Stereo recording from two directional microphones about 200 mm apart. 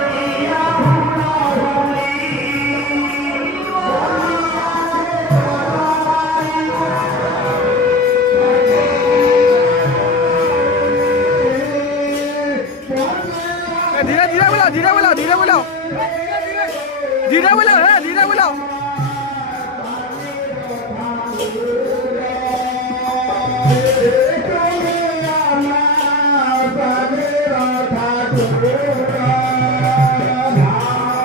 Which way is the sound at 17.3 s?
25° left (ahead or behind).